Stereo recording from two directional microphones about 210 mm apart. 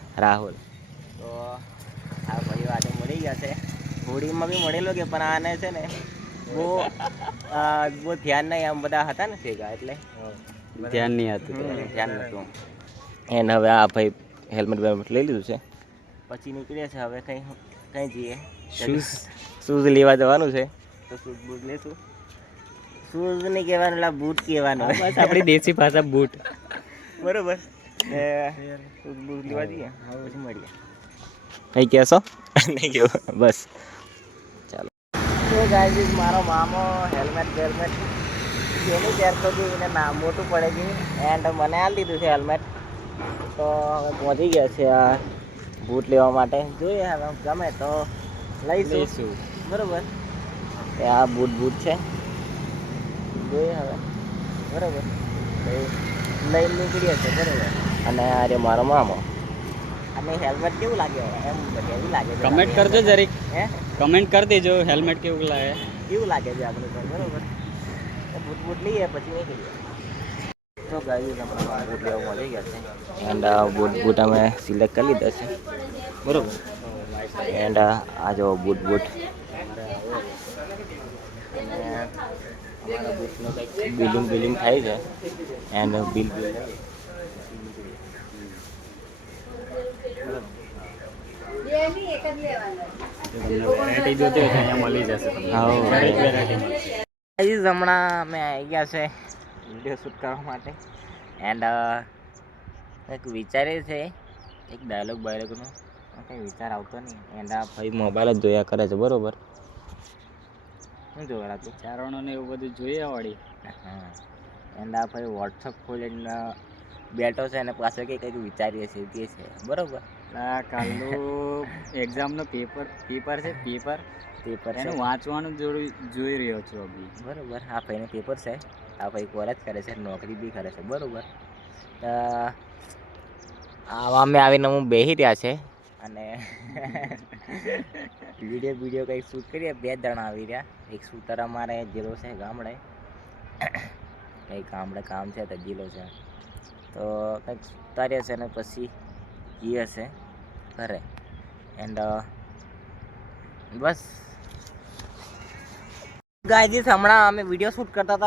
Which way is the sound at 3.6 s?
50° right (ahead or behind).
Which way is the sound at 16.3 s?
5° left (ahead or behind).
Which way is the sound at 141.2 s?
10° right (ahead or behind).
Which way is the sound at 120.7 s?
10° right (ahead or behind).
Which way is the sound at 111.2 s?
10° left (ahead or behind).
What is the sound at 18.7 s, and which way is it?
Speech, 45° left (ahead or behind).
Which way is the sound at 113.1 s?
20° left (ahead or behind).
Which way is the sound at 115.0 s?
Centre (ahead or behind).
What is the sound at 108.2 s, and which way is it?
Speech, 25° right (ahead or behind).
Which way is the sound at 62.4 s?
45° right (ahead or behind).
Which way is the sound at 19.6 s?
5° right (ahead or behind).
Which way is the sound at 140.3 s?
10° left (ahead or behind).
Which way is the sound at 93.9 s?
45° right (ahead or behind).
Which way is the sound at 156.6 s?
15° left (ahead or behind).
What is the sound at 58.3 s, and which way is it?
Speech, centre (ahead or behind).